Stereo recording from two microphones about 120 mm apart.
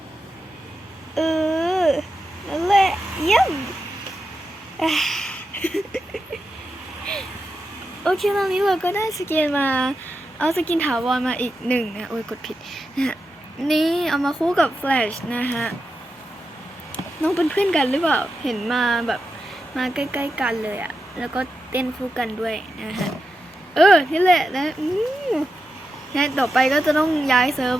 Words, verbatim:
เออนั่นแหละเยี่ยมโอเคตอนนี้เราก็ได้สกินมาเอาสกินถาวรมาอีกหนึ่งนะโอ้ยกดผิดนะฮะนี่เอามาคู่กับแฟลชนะฮะน้องเป็นเพื่อนกันหรือเปล่าเห็นมาแบบมาใกล้ๆกันเลยอะแล้วก็เต้นคู่กันด้วยนะฮะเออนี่แหละนะอืมนะต่อไปก็จะต้องย้ายเซิร์ฟ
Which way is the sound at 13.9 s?
5° left (ahead or behind).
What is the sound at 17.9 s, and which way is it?
Speech, 10° left (ahead or behind).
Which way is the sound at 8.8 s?
20° left (ahead or behind).